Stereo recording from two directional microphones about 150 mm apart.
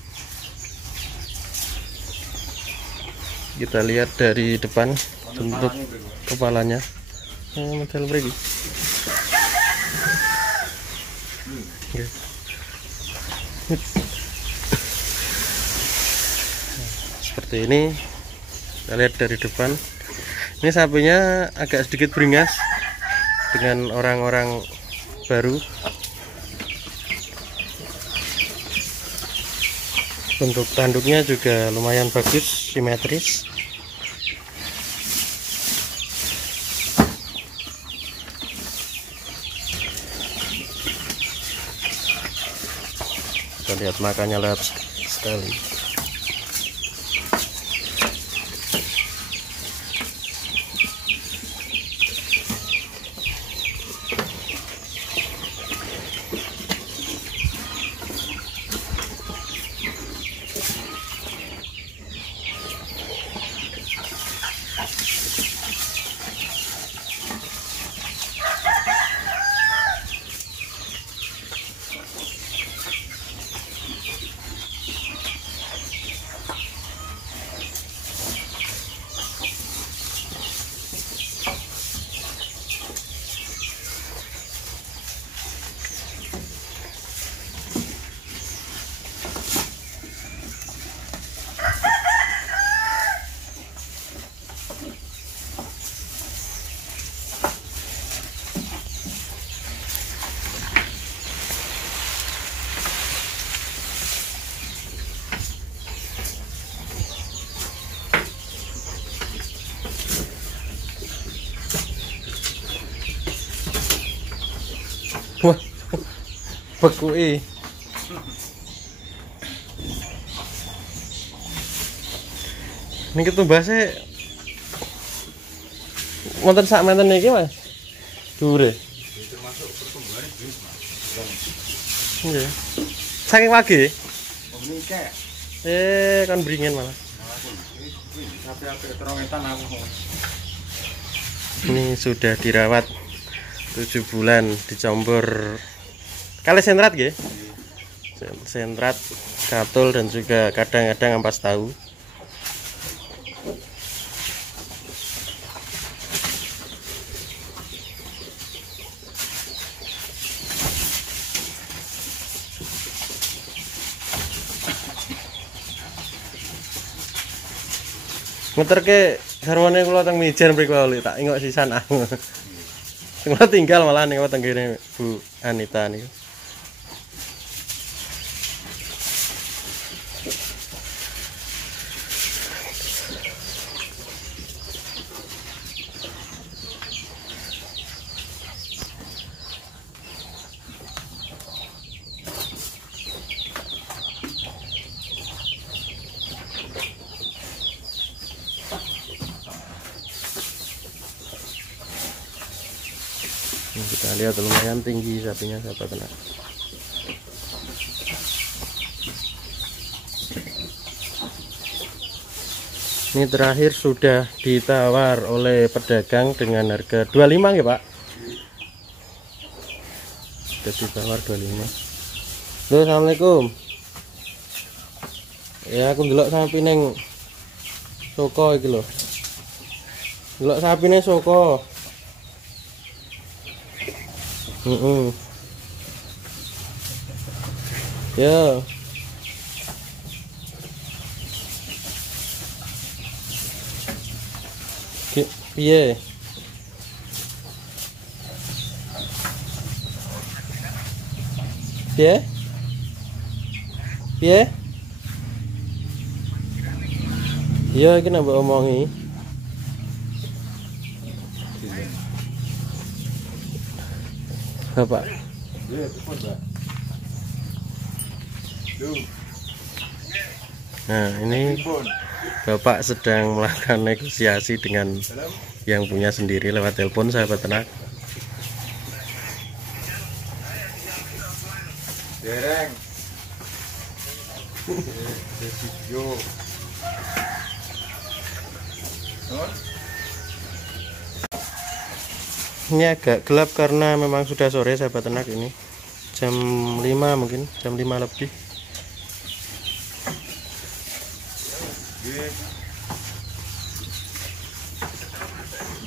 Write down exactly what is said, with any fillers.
Kita lihat dari depan bentuk kepalanya. Oh, model begini. Okay. Seperti ini. Kita lihat dari depan. Ini sapinya agak sedikit beringas dengan orang-orang baru. Bentuk tanduknya juga lumayan bagus, simetris. Kita lihat makannya lahap sekali. Wah, bekui. Ini ketumbasnya wonten sak menten iki, Mas. Dhuwure. Termasuk pertumbuhan jenis, Mas. Nggih. Saking wage. Mengke. Eh, kan bringen malah. Api-api terongetan aku. Ini sudah dirawat tujuh bulan, dicombor kali sentrat nggih. Sentrat, katul dan juga kadang-kadang ampas tahu. Ngeterke garwane kula teng Mijen mriku wae tak ingok sisan ah. Kula tinggal malah ning weteng kene Bu Anita niku. Kita lihat lumayan tinggi sapinya sahabat ternak. Ini terakhir sudah ditawar oleh pedagang dengan harga dua puluh lima ya Pak. Sudah ditawar dua puluh lima. Halo, assalamualaikum. Ya aku ndelok sapi neng Soko iki lho. Ndelok sapi neng Soko. Mm -mm. Ya. Piye? Piye? Piye? Iya, iki nambah omongi. Bapak. Nah, ini Bapak sedang melakukan negosiasi dengan yang punya sendiri lewat telepon sahabat ternak. Dereng. Yo. Ini agak gelap karena memang sudah sore sahabat ternak, ini jam lima mungkin, jam lima lebih.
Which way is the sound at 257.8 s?
35° right (ahead or behind).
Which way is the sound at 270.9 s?
Centre (ahead or behind).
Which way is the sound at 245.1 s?
40° right (ahead or behind).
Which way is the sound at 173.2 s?
10° left (ahead or behind).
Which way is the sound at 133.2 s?
15° left (ahead or behind).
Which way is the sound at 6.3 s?
15° right (ahead or behind).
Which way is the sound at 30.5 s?
Centre (ahead or behind).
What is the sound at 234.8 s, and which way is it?
Speech, 40° right (ahead or behind).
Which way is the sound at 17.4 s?
5° left (ahead or behind).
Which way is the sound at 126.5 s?
15° left (ahead or behind).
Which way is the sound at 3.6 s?
5° left (ahead or behind).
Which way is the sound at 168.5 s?
15° left (ahead or behind).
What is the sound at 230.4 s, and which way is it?
Speech, 35° right (ahead or behind).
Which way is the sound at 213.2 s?
20° right (ahead or behind).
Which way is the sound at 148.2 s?
5° left (ahead or behind).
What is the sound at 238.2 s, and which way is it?
Speech, 40° right (ahead or behind).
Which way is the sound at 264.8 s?
30° right (ahead or behind).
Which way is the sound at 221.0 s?
30° right (ahead or behind).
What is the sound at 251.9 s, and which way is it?
Speech, 40° right (ahead or behind).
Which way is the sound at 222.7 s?
25° right (ahead or behind).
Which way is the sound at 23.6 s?
Centre (ahead or behind).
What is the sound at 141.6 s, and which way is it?
Speech, 5° left (ahead or behind).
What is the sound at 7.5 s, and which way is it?
Speech, 25° left (ahead or behind).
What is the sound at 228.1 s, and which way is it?
Speech, 35° right (ahead or behind).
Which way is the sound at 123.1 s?
5° left (ahead or behind).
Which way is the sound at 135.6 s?
20° left (ahead or behind).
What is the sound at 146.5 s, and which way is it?
Speech, 15° left (ahead or behind).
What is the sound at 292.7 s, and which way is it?
Speech, 5° left (ahead or behind).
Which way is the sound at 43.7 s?
Centre (ahead or behind).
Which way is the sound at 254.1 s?
35° right (ahead or behind).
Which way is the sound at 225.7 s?
40° right (ahead or behind).